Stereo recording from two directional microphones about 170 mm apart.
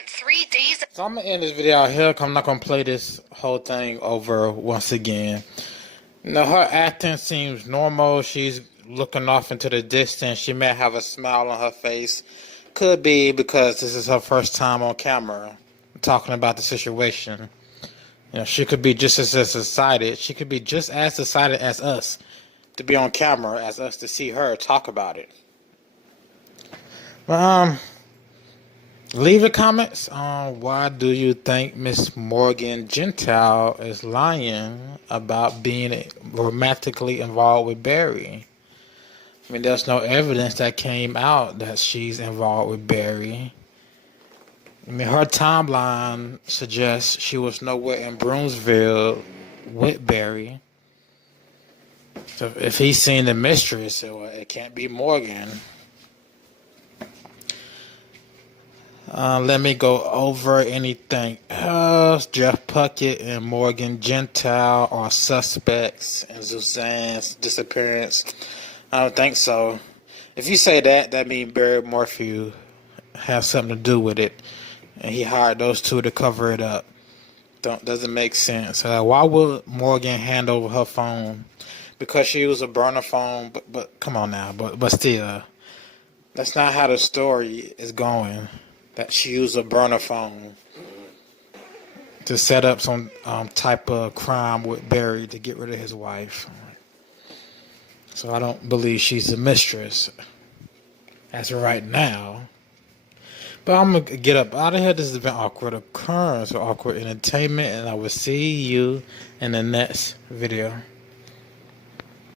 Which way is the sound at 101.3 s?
55° left (ahead or behind).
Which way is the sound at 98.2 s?
45° left (ahead or behind).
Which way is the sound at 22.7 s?
40° left (ahead or behind).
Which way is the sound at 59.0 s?
45° left (ahead or behind).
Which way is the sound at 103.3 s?
55° left (ahead or behind).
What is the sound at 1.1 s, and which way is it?
Speech, 30° left (ahead or behind).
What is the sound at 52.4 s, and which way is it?
Speech, 50° left (ahead or behind).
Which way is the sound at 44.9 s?
50° left (ahead or behind).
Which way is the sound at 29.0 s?
40° left (ahead or behind).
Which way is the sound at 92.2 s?
45° left (ahead or behind).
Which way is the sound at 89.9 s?
50° left (ahead or behind).